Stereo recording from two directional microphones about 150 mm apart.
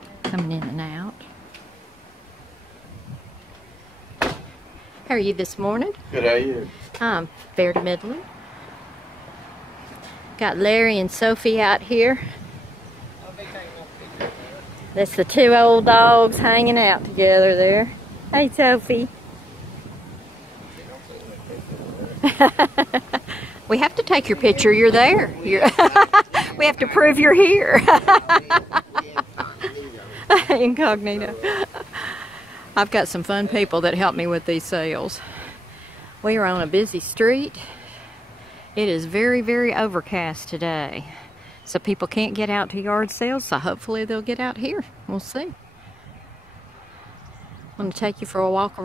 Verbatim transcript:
coming in and out. How are you this morning? Good, how are you? I'm fair to middling. Got Larry and Sophie out here. That's the two old dogs hanging out together there. Hey, Sophie. We have to take your picture. You're there. You're we have to prove you're here. Incognito. I've got some fun people that help me with these sales. We are on a busy street. It is very, very overcast today. So people can't get out to yard sales, so hopefully they'll get out here. We'll see. I'm going to take you for a walk around.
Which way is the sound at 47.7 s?
10° right (ahead or behind).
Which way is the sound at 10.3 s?
5° right (ahead or behind).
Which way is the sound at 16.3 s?
15° right (ahead or behind).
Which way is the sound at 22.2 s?
15° right (ahead or behind).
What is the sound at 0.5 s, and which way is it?
Speech, 10° right (ahead or behind).